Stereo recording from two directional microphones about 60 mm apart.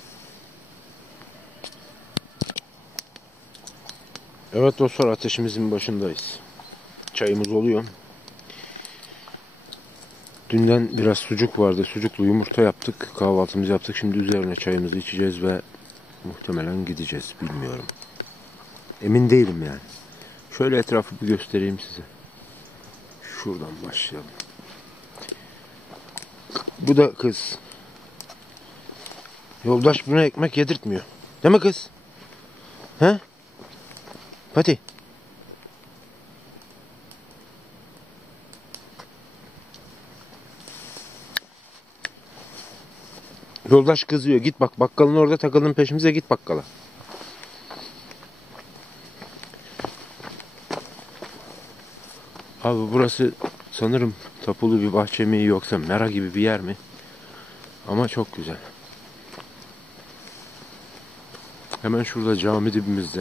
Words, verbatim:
Evet dostlar, ateşimizin başındayız. Çayımız oluyor. Dünden biraz sucuk vardı. Sucuklu yumurta yaptık. Kahvaltımızı yaptık. Şimdi üzerine çayımızı içeceğiz ve muhtemelen gideceğiz. Bilmiyorum. Emin değilim yani. Şöyle etrafı bir göstereyim size. Şuradan başlayalım. Bu da kız. Yoldaş buna ekmek yedirtmiyor. Değil mi kız? He? Pati. Yoldaş kızıyor. Git bak, bakkalın orada takıldın peşimize, git bakkala. Abi burası sanırım tapulu bir bahçe mi yoksa mera gibi bir yer mi? Ama çok güzel. Hemen şurada cami dibimizde.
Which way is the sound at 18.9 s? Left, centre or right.
Left.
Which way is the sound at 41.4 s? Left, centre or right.
Left.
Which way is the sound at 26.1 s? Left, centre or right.
Left.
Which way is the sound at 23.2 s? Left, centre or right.
Left.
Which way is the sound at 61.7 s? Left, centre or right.
Left.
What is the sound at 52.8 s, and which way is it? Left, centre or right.
Speech, left.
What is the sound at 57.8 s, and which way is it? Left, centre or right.
Speech, left.